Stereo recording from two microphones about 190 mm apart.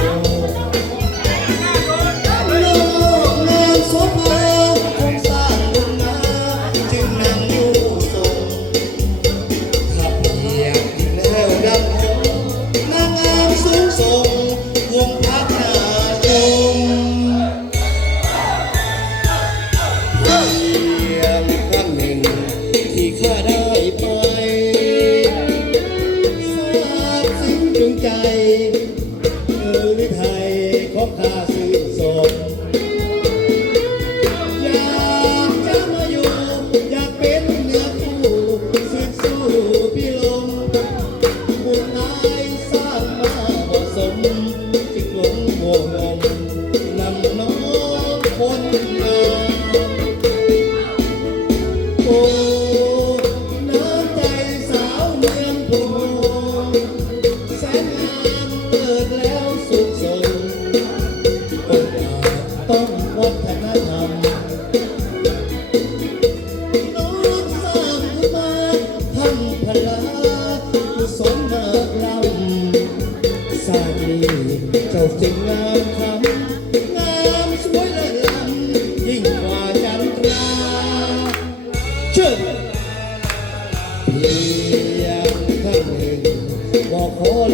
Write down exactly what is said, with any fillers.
เจ้าจึงงามคำงามสวยและล้ำยิ่งกว่าจันทราเชิญเพียงครั้งหนึ่งบอกขอ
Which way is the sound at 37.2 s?
70° left (ahead or behind).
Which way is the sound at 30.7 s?
65° left (ahead or behind).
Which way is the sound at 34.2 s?
65° left (ahead or behind).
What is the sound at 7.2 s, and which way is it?
Music, 40° left (ahead or behind).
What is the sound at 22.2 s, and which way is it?
Music, 60° left (ahead or behind).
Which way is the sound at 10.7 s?
55° left (ahead or behind).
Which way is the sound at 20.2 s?
70° left (ahead or behind).